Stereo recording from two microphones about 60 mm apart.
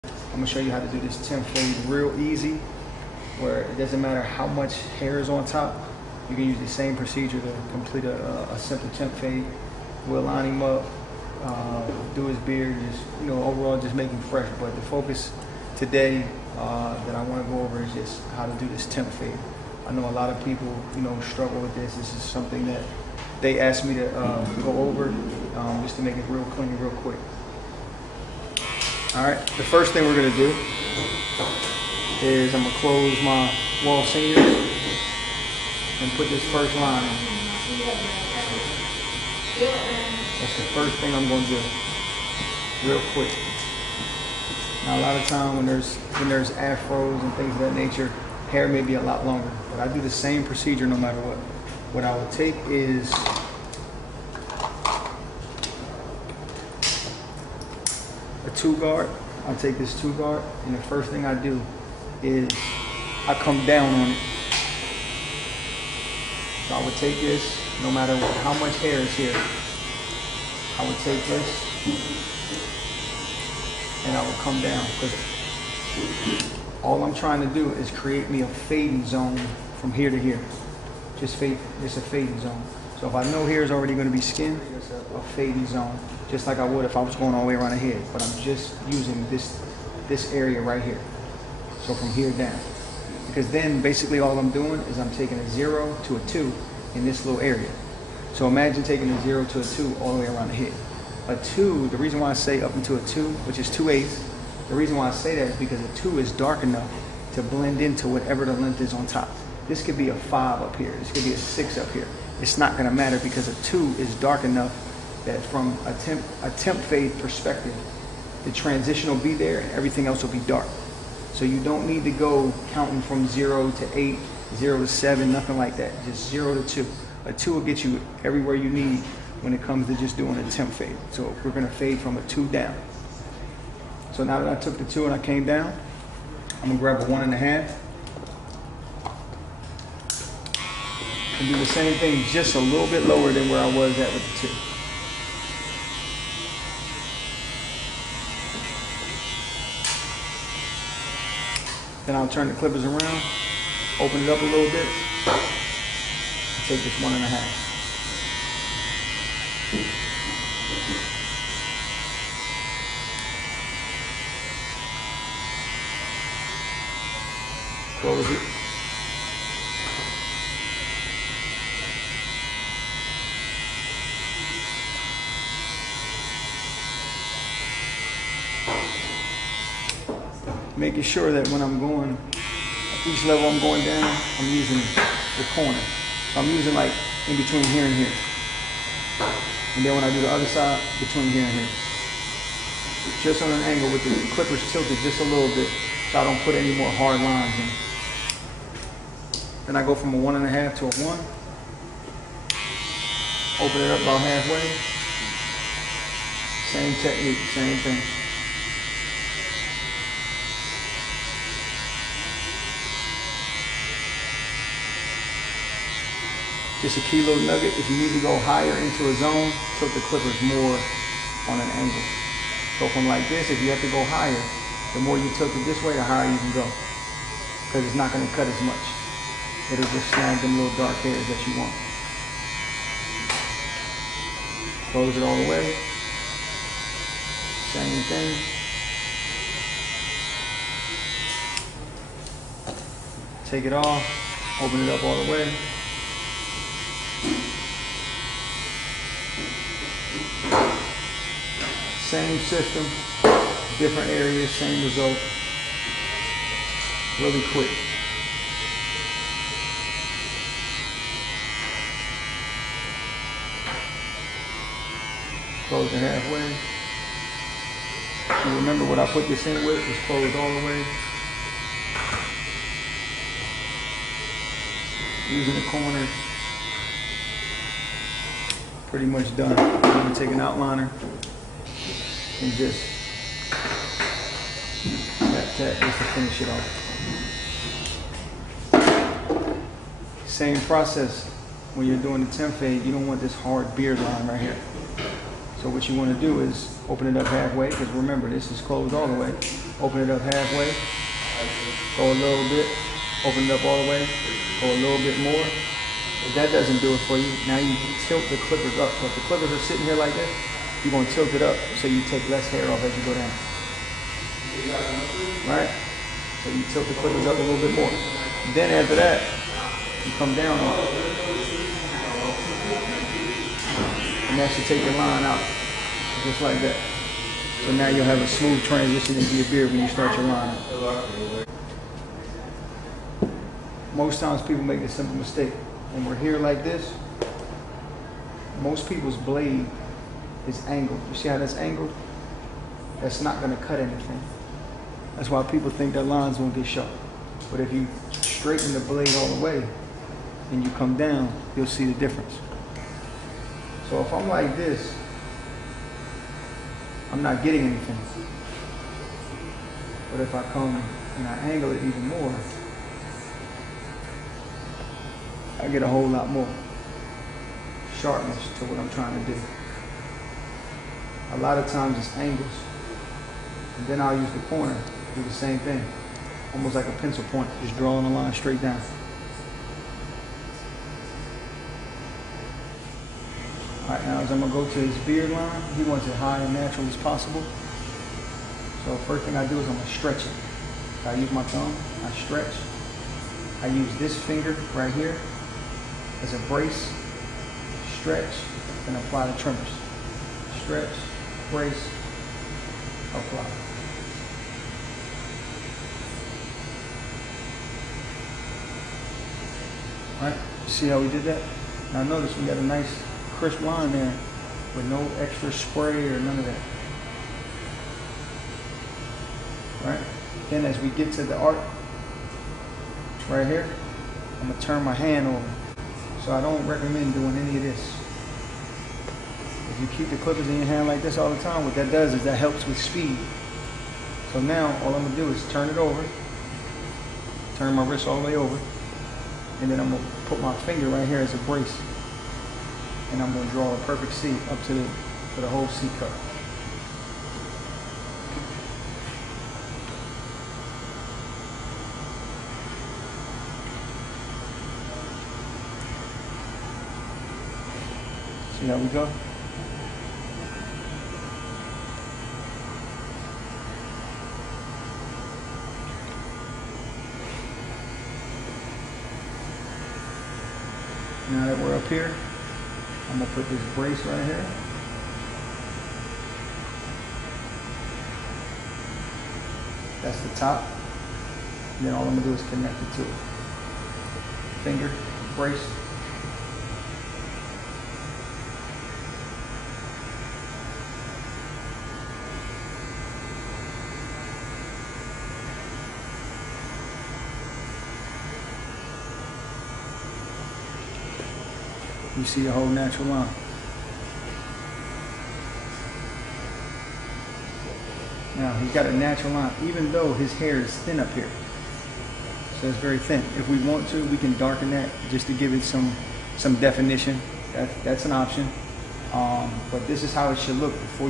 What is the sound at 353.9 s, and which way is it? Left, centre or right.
A man's voice, centre.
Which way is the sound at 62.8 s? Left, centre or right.
Centre.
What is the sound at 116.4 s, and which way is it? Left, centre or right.
A man's voice, left.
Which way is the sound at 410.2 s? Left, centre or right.
Left.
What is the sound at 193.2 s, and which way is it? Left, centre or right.
Speech, centre.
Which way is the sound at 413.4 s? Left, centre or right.
Left.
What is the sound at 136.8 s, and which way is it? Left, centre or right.
Speech, left.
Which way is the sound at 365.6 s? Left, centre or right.
Left.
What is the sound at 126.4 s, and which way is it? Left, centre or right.
Speech, centre.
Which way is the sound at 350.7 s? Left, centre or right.
Left.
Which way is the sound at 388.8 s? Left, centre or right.
Left.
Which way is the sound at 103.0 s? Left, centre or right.
Centre.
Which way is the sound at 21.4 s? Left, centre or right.
Left.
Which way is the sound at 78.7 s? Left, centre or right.
Centre.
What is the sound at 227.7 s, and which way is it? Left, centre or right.
Speech, centre.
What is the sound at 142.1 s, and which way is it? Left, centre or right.
Speech, centre.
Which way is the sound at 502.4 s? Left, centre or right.
Left.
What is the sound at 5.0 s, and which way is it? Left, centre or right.
Speech, left.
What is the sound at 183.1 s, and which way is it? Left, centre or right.
Speech, centre.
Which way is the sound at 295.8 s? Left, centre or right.
Left.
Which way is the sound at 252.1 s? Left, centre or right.
Centre.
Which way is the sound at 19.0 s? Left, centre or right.
Left.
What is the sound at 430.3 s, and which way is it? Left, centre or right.
Speech, left.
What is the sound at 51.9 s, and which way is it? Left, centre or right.
Speech, left.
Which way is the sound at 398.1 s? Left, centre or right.
Left.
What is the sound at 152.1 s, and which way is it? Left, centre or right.
Speech, left.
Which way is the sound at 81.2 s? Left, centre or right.
Centre.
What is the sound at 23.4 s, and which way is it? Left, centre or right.
Speech, left.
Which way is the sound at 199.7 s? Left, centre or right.
Left.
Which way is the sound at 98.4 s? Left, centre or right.
Left.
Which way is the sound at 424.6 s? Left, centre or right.
Left.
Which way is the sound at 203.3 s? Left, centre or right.
Centre.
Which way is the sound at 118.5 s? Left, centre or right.
Left.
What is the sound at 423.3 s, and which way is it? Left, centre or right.
Speech, centre.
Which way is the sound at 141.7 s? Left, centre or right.
Centre.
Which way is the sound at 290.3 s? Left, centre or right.
Left.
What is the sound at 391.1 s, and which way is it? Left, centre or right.
Speech, left.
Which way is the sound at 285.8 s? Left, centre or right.
Centre.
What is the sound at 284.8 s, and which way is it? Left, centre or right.
Electric shaver, centre.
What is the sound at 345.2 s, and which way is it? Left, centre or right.
A man's voice, left.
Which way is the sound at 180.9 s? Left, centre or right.
Left.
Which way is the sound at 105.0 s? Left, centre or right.
Left.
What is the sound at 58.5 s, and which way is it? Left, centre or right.
A man's voice, left.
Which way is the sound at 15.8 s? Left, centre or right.
Left.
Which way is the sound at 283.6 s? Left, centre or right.
Centre.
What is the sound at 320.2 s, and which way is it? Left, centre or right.
Speech, centre.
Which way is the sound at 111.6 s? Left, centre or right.
Left.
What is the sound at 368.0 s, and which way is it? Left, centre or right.
Speech, centre.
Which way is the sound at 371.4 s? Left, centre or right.
Centre.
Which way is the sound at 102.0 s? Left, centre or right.
Left.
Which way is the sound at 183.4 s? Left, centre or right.
Centre.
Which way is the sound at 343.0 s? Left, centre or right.
Centre.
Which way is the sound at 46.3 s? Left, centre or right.
Left.